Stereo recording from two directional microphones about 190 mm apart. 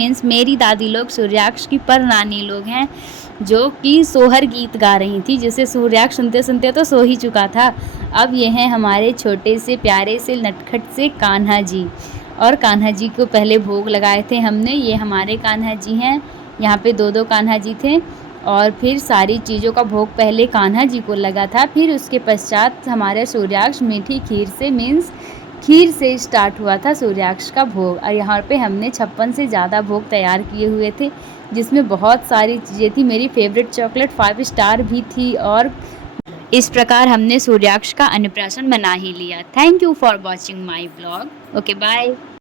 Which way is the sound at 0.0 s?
40° right (ahead or behind).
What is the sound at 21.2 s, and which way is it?
A woman's voice, 25° right (ahead or behind).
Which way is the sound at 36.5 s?
45° right (ahead or behind).